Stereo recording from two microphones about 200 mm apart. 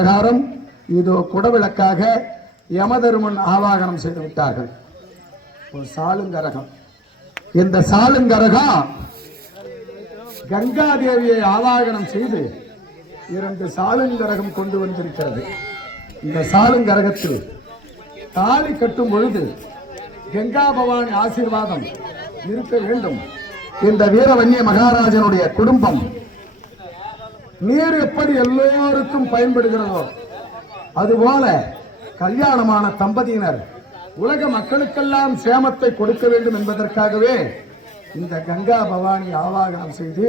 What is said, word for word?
பிரகாரம் இதோ குடவிளக்காக யமதருமன் ஆவாகனம் செய்து விட்டார்கள். ஒரு சாலுங்கரகம். இந்த சாலுங்கரகம் கங்காதேவியை ஆவாகனம் செய்து இரண்டு சாலுங்கரகம் கொண்டு வந்திருக்கிறது. இந்த சாலுங்கரகத்தில் தாலி கட்டும் பொழுது கங்கா பவானி ஆசீர்வாதம் இருக்க வேண்டும். இந்த வீரவன்னிய மகாராஜனுடைய குடும்பம் நீர் எப்படி எல்லோருக்கும் பயன்படுகிறதோ அதுபோல கல்யாணமான தம்பதியினர் உலக மக்களுக்கெல்லாம் சேமத்தை கொடுக்க வேண்டும் என்பதற்காகவே இந்த கங்கா பவானி ஆவாகனம் செய்து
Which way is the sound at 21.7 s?
50° left (ahead or behind).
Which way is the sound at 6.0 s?
25° left (ahead or behind).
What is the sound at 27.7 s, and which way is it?
A man's voice, 20° left (ahead or behind).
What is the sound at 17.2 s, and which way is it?
A man's voice, 45° left (ahead or behind).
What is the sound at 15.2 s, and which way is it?
Speech, 40° left (ahead or behind).